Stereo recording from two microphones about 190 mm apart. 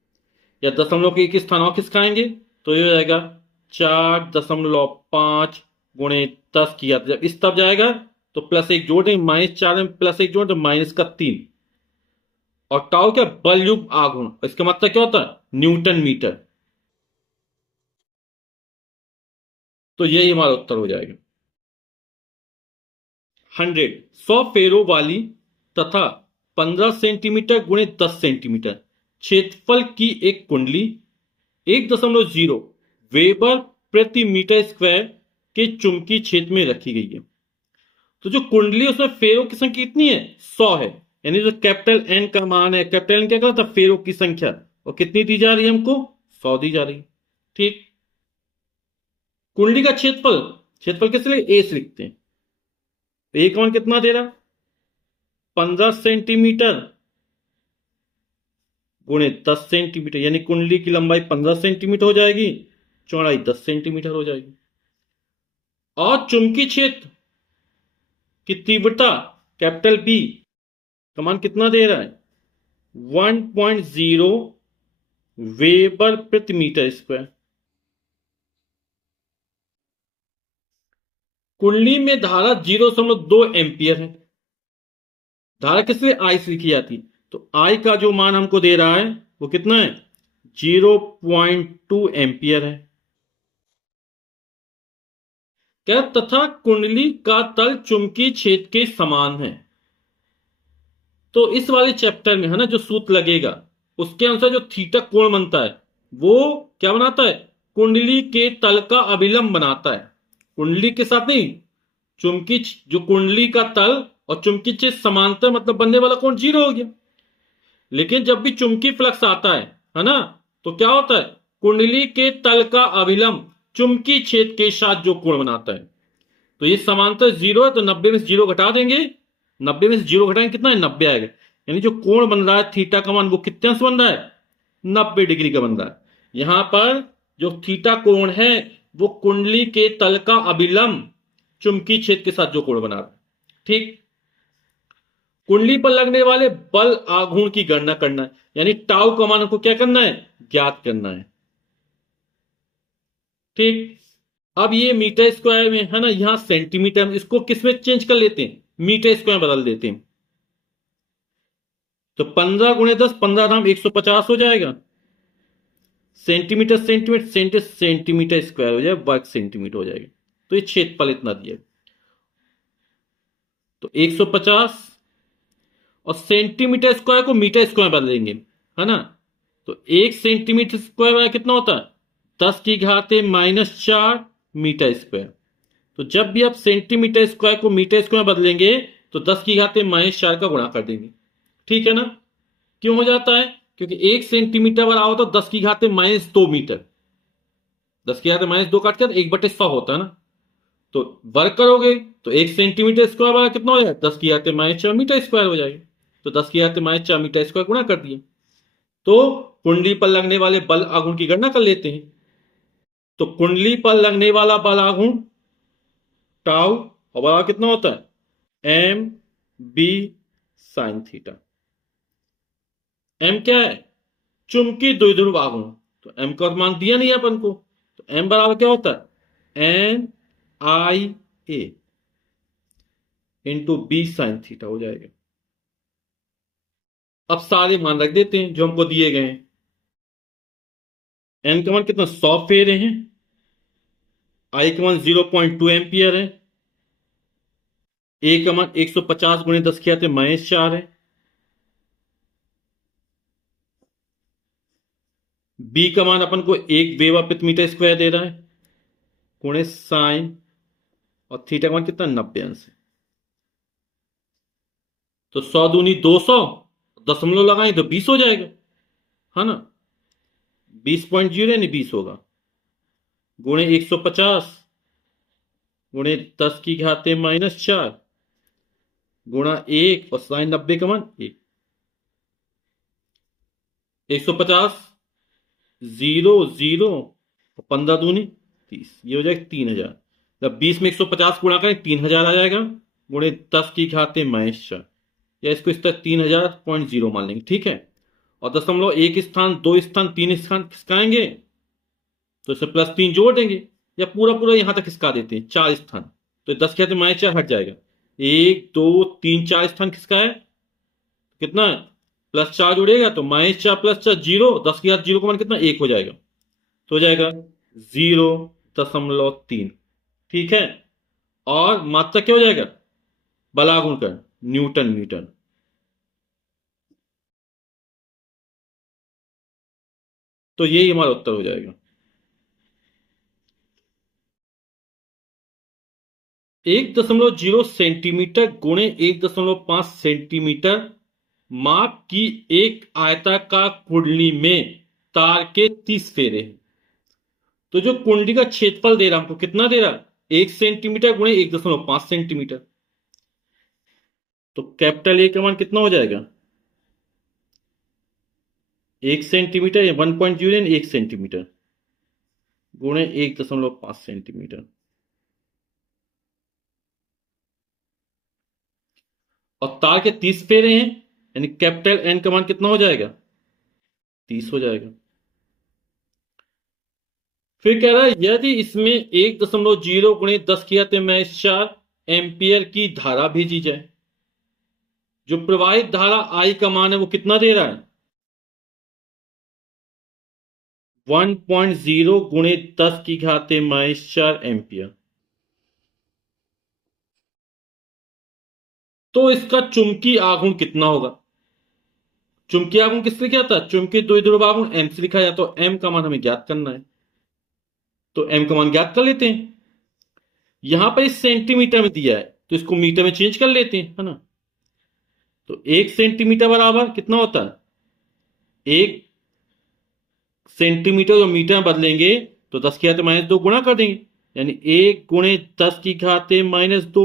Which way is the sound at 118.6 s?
30° left (ahead or behind).